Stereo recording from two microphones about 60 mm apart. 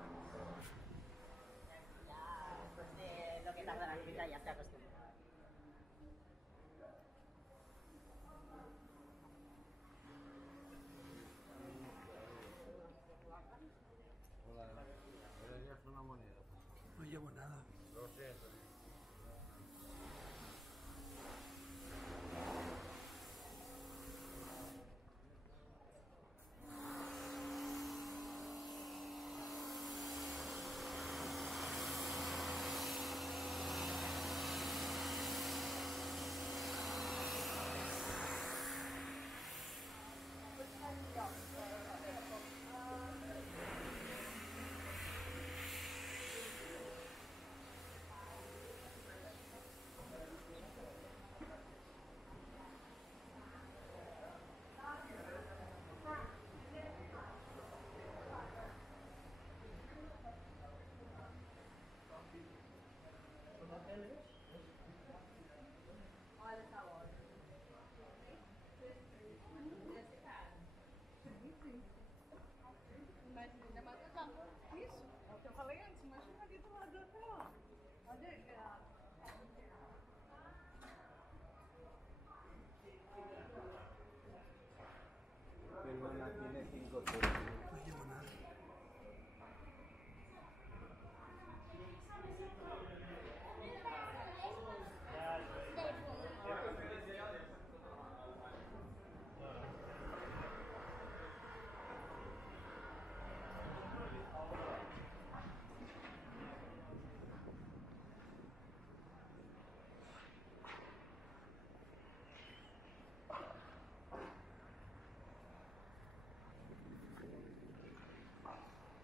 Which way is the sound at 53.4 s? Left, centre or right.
Centre.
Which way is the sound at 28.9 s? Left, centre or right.
Centre.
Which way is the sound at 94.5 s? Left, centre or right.
Centre.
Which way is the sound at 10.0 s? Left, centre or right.
Centre.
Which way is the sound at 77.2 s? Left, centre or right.
Centre.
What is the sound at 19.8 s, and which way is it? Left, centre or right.
Vehicle, centre.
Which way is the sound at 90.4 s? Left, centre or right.
Centre.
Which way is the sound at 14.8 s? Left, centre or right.
Centre.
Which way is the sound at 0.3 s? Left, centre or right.
Centre.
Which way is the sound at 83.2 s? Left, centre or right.
Centre.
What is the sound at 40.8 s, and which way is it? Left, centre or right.
Vehicle, centre.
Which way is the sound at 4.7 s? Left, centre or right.
Centre.